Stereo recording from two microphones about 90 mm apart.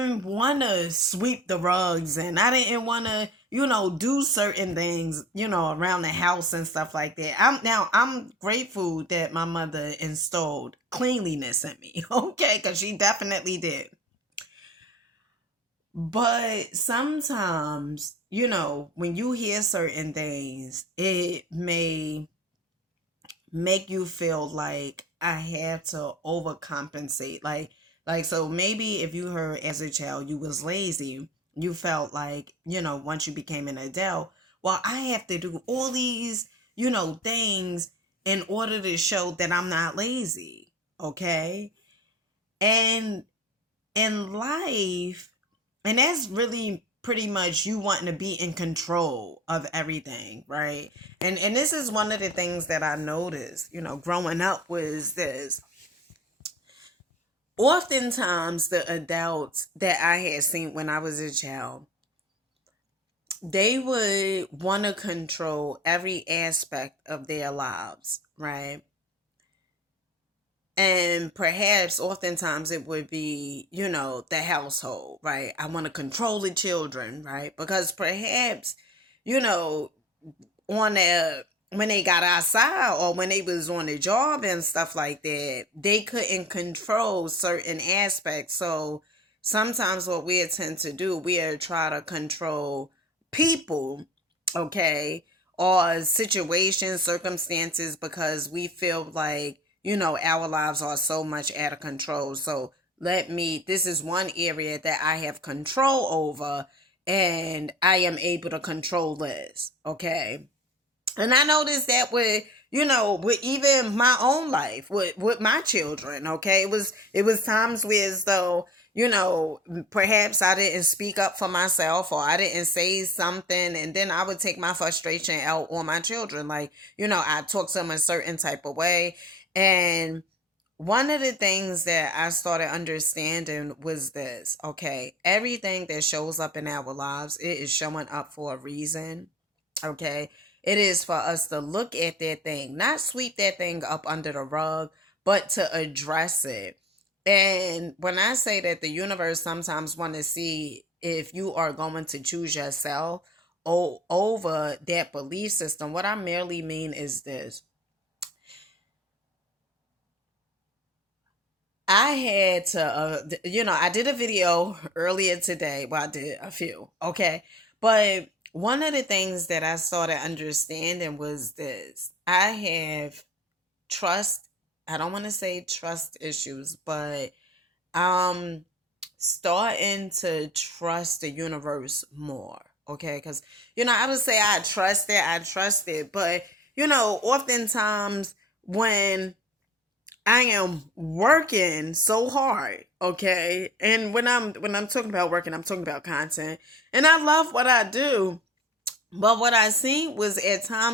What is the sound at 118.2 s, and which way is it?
Speech, 45° right (ahead or behind).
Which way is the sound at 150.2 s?
75° right (ahead or behind).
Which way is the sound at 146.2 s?
55° right (ahead or behind).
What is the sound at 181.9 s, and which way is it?
Speech, 85° right.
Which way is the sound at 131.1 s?
65° right (ahead or behind).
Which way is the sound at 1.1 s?
40° right (ahead or behind).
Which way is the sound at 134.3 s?
65° right (ahead or behind).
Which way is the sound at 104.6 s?
70° right (ahead or behind).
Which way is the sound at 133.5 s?
40° right (ahead or behind).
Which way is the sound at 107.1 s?
80° right.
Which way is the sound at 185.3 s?
35° right (ahead or behind).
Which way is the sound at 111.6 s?
65° right (ahead or behind).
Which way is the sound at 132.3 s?
65° right (ahead or behind).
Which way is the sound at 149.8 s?
90° right.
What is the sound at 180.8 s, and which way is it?
Speech, 90° right.